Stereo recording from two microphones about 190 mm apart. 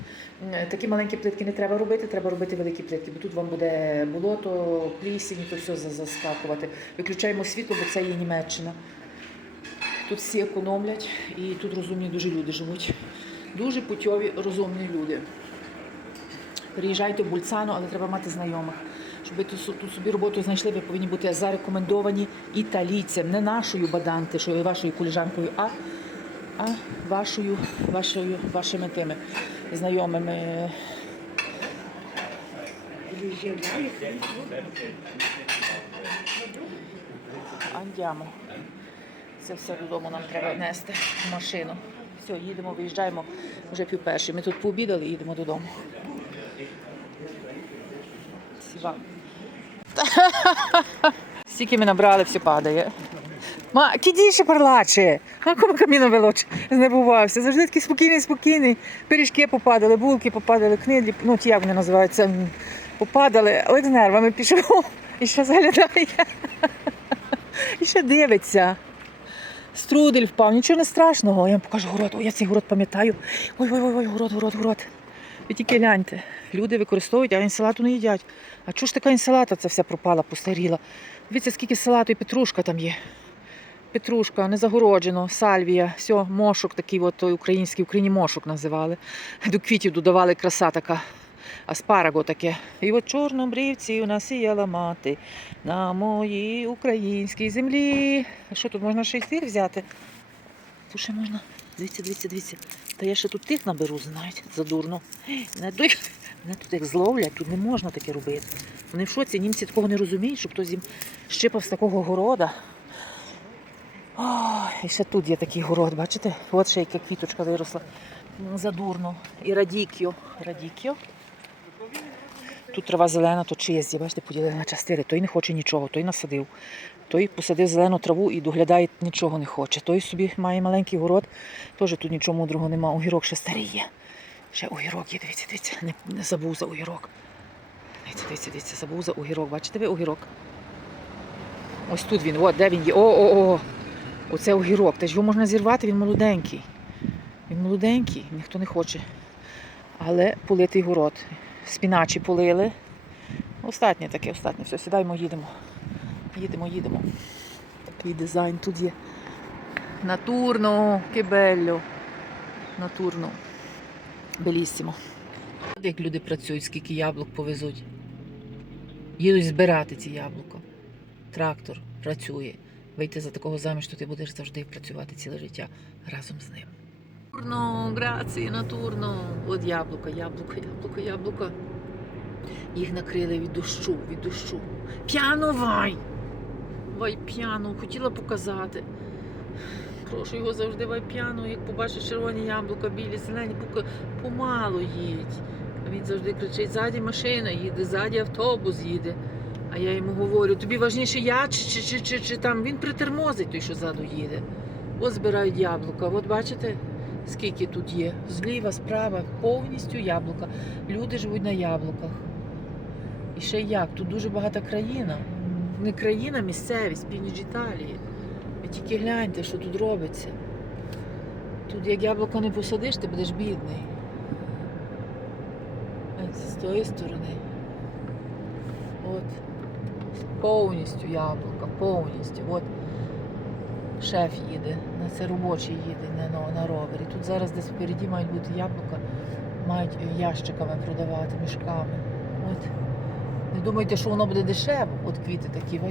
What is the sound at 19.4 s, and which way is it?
Speech, 25° left (ahead or behind).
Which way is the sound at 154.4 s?
15° right (ahead or behind).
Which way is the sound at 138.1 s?
5° right (ahead or behind).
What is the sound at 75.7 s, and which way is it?
Speech, 10° right (ahead or behind).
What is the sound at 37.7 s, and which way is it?
Speech, 5° left (ahead or behind).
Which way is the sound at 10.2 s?
20° left (ahead or behind).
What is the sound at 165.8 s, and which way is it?
Speech, centre (ahead or behind).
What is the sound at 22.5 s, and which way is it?
Speech, 25° left (ahead or behind).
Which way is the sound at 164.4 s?
20° left (ahead or behind).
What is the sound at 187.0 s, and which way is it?
Speech, 5° left (ahead or behind).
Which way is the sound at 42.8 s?
5° left (ahead or behind).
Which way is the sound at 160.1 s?
5° left (ahead or behind).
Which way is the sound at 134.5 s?
5° left (ahead or behind).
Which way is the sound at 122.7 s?
Centre (ahead or behind).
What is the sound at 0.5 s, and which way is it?
A woman's voice, 15° left (ahead or behind).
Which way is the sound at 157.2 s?
15° left (ahead or behind).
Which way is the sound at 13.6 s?
25° left (ahead or behind).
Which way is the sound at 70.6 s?
10° left (ahead or behind).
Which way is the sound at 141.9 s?
Centre (ahead or behind).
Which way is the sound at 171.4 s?
Centre (ahead or behind).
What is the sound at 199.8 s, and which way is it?
Speech, 5° left (ahead or behind).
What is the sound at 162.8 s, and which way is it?
Speech, 15° left (ahead or behind).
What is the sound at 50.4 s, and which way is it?
Speech, 10° left (ahead or behind).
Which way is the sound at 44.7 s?
30° left (ahead or behind).